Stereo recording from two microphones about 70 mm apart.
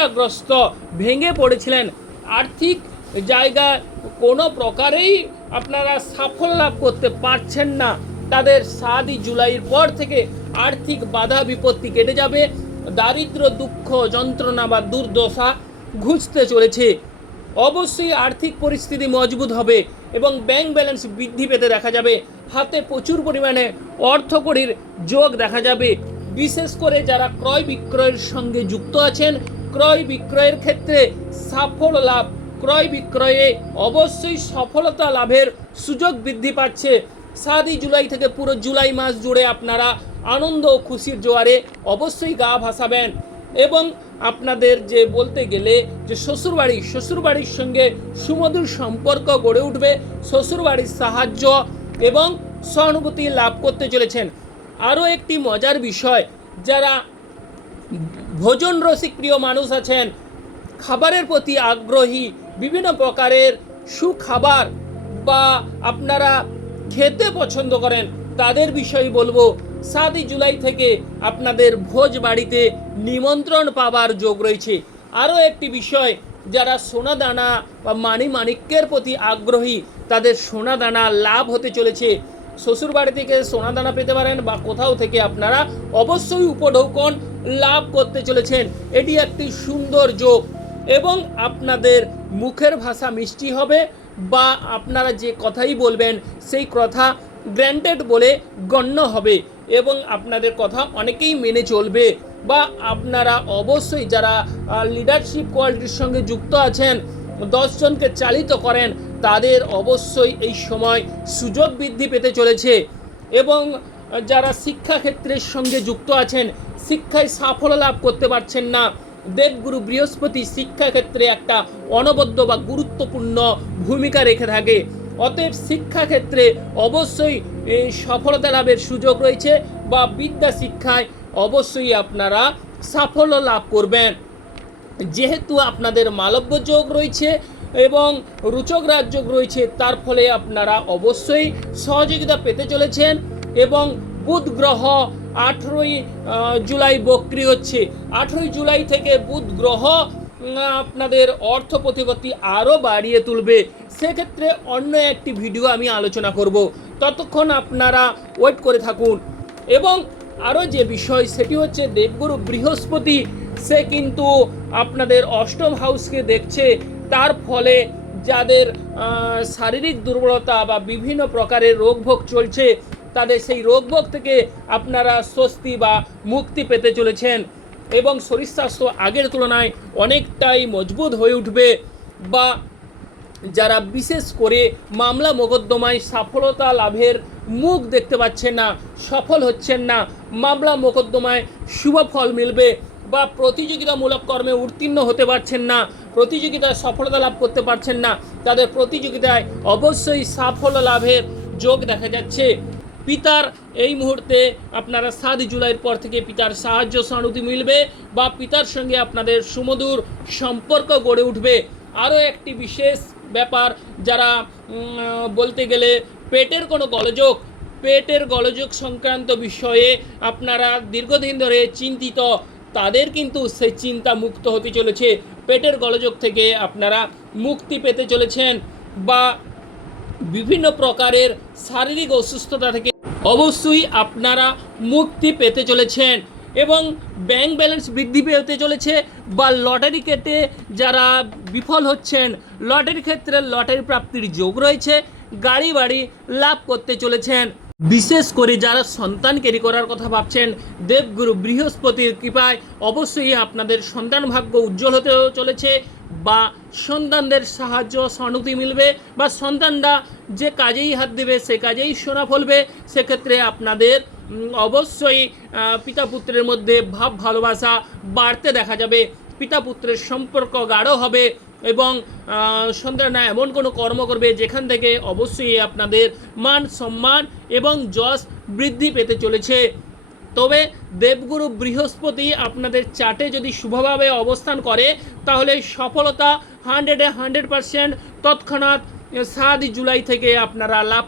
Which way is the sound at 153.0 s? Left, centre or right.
Left.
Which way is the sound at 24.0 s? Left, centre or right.
Left.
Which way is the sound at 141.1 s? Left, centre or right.
Left.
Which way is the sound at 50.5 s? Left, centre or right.
Left.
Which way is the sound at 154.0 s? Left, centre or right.
Left.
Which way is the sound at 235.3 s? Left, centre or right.
Left.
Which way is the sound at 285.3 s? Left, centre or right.
Left.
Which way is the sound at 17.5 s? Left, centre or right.
Left.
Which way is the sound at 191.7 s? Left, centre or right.
Left.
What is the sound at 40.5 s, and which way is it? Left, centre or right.
Speech, left.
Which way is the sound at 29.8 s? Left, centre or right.
Left.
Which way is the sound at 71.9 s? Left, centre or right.
Left.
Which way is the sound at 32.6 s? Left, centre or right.
Left.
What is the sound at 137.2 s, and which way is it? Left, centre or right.
Speech, left.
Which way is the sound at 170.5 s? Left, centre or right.
Left.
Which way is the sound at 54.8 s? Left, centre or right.
Left.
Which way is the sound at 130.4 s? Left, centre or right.
Left.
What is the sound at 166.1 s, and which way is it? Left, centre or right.
Speech, left.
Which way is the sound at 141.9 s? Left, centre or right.
Left.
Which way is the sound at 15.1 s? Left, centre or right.
Left.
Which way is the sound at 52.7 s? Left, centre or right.
Left.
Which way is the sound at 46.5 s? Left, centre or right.
Left.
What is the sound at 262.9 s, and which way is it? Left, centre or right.
Speech, left.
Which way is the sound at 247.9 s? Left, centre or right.
Left.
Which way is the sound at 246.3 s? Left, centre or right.
Left.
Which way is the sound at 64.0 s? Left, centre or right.
Left.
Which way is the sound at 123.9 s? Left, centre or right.
Left.